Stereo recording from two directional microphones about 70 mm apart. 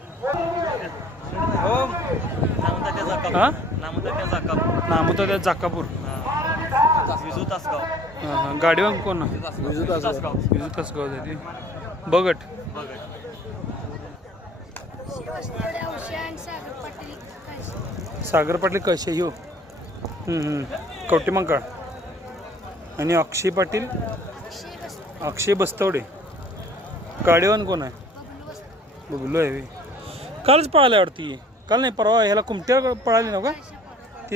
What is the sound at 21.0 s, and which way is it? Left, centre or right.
Speech, right.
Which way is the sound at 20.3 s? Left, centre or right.
Right.